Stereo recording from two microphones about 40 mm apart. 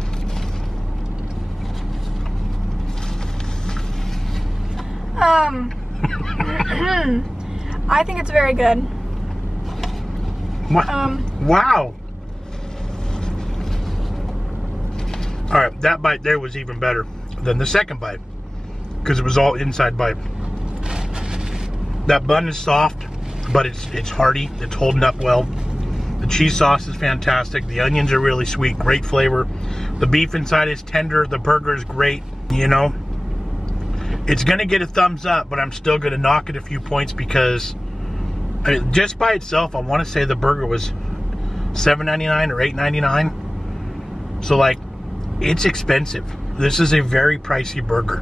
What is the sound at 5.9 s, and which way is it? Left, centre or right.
Vehicle, centre.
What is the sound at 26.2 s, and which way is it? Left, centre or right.
Speech, centre.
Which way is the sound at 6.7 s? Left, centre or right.
Centre.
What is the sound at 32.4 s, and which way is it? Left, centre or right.
Speech, centre.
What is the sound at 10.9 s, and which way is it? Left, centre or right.
Speech, centre.